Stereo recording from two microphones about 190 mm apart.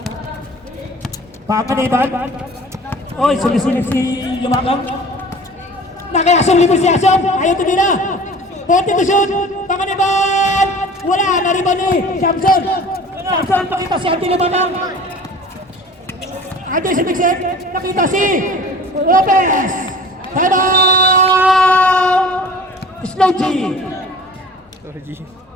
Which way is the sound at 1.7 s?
15° right (ahead or behind).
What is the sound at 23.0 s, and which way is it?
Speech, 5° left (ahead or behind).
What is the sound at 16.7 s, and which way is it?
A man's voice, 45° right (ahead or behind).